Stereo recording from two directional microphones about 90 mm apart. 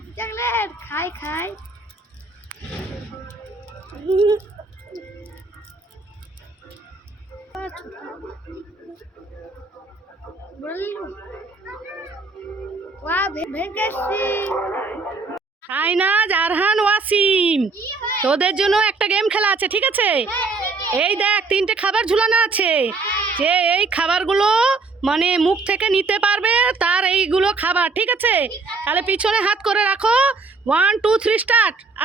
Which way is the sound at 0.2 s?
30° left (ahead or behind).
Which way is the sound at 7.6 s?
10° left (ahead or behind).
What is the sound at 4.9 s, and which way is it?
Bird, 50° right (ahead or behind).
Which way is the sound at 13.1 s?
20° left (ahead or behind).